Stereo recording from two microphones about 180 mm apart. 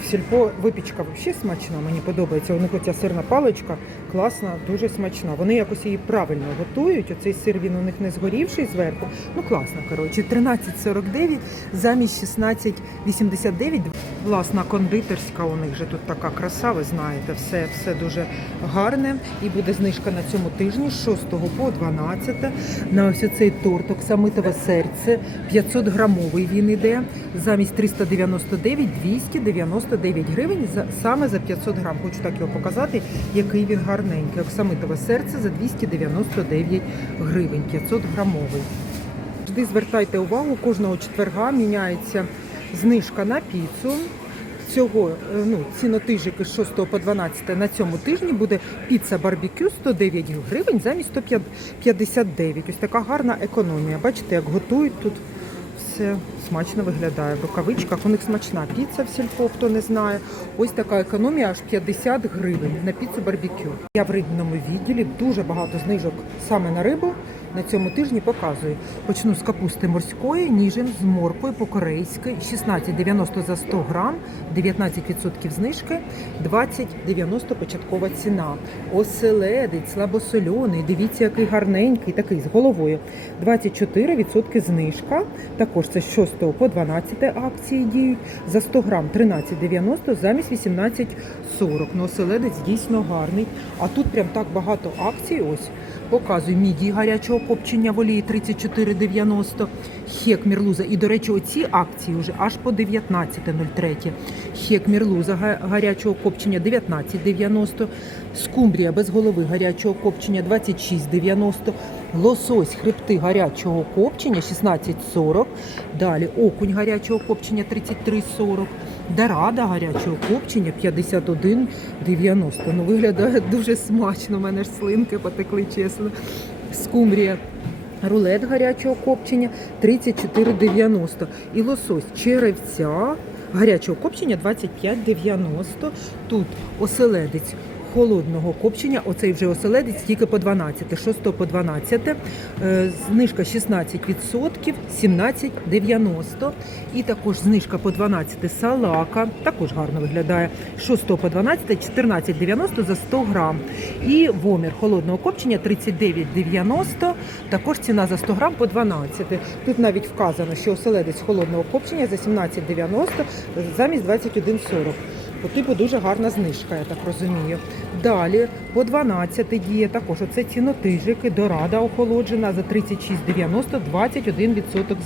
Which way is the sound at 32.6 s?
Centre (ahead or behind).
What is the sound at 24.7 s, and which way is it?
Speech, 10° right (ahead or behind).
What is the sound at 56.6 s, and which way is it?
Speech, 5° right (ahead or behind).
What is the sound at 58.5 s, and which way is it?
Speech, 20° right (ahead or behind).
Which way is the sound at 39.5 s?
10° right (ahead or behind).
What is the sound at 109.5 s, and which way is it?
Speech, 25° right (ahead or behind).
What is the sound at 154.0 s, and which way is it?
Speech, 15° right (ahead or behind).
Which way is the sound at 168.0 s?
20° right (ahead or behind).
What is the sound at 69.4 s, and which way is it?
Speech, 15° right (ahead or behind).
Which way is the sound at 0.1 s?
10° right (ahead or behind).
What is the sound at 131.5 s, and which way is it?
Speech, 10° right (ahead or behind).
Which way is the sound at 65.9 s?
15° right (ahead or behind).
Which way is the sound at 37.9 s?
5° right (ahead or behind).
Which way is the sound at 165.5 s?
30° right (ahead or behind).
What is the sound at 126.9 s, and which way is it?
Speech, 25° right (ahead or behind).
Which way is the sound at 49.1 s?
10° right (ahead or behind).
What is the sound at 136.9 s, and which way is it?
Speech, 15° right (ahead or behind).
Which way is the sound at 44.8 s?
20° right (ahead or behind).